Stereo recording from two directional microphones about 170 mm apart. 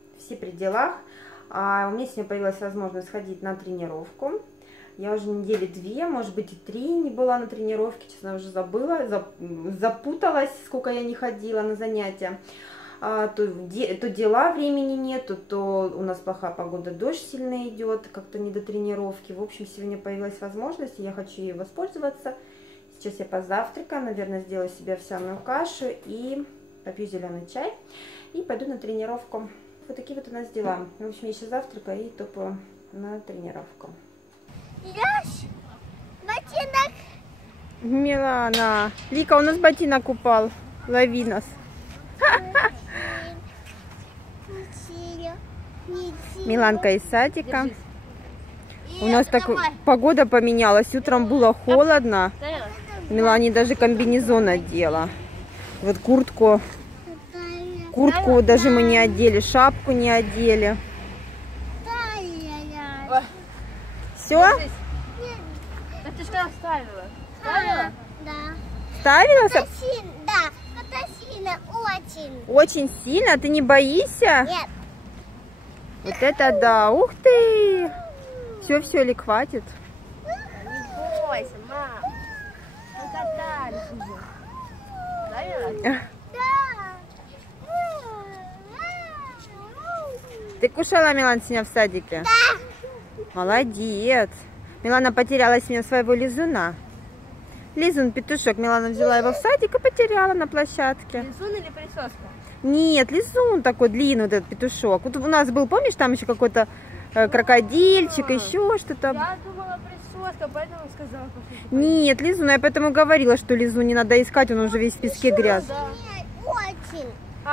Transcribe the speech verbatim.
все при делах. А у меня сегодня появилась возможность сходить на тренировку. Я уже недели две, может быть и три не была на тренировке, честно, уже забыла, запуталась, сколько я не ходила на занятия. А, то, де, то дела, времени нету, то у нас плохая погода, дождь сильно идет, как-то не до тренировки. В общем, сегодня появилась возможность, и я хочу ей воспользоваться. Сейчас я позавтракаю, наверное, сделаю себе овсяную кашу и попью зеленый чай. И пойду на тренировку. Вот такие вот у нас дела. В общем, я сейчас завтракаю и топаю на тренировку. Лёш, ботинок. Милана. Лика, у нас ботинок упал. Лови нас. Миланка из садика. У нас так погода поменялась. Утром было холодно. Милане даже комбинезон одела. Вот куртку. Куртку даже мы не одели. Шапку не одели. Все? Да ты что ставила? Ставила? Да. Ставила? Это сильно, да. Это сильно, очень. Очень сильно? Ты не боишься? Нет. Вот это да. Ух ты. Все, все, ли хватит? Не бойся, мам. Мы катались уже. Ставила? Да. Ты кушала, Милан, сегодня в садике? Да. Молодец. Милана потеряла сегодня своего лизуна. Лизун, петушок. Милана взяла его в садик и потеряла на площадке. Лизун или присоска? Нет, лизун такой длинный, вот этот петушок. Вот у нас был, помнишь, там еще какой-то э, крокодильчик, а, еще что-то. Я думала присоска, поэтому сказала. Нет, лизун, я поэтому говорила, что лизун не надо искать, он уже весь в песке грязь. Да. Очень.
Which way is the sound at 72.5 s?
15° left (ahead or behind).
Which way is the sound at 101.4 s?
15° right (ahead or behind).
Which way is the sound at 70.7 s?
5° right (ahead or behind).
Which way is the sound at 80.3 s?
5° right (ahead or behind).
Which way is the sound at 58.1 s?
5° right (ahead or behind).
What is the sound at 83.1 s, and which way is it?
Vehicle, 10° right (ahead or behind).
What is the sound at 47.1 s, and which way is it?
Speech, 10° left (ahead or behind).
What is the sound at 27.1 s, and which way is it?
Speech, 20° left (ahead or behind).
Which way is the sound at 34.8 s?
Centre (ahead or behind).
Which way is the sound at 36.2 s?
Centre (ahead or behind).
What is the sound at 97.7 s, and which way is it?
Speech, 10° left (ahead or behind).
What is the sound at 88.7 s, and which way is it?
Cat, 5° right (ahead or behind).